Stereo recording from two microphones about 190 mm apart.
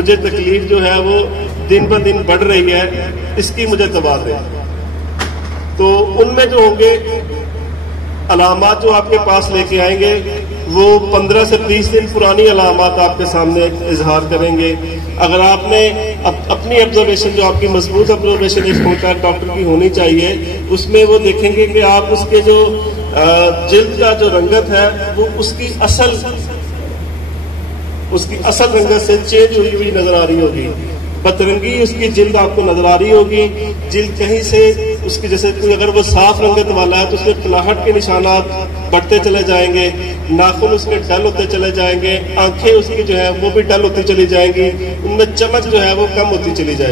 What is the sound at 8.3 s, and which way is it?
A man's voice, 50° left (ahead or behind).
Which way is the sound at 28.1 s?
50° left (ahead or behind).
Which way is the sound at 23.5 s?
55° left (ahead or behind).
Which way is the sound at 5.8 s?
50° left (ahead or behind).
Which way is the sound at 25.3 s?
50° left (ahead or behind).